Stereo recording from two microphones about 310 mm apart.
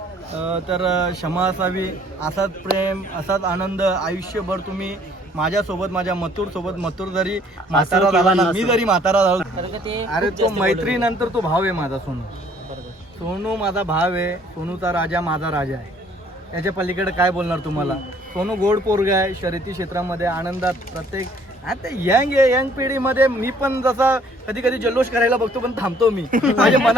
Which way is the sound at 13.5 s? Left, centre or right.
Centre.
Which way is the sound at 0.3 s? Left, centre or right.
Centre.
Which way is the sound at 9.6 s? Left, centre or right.
Centre.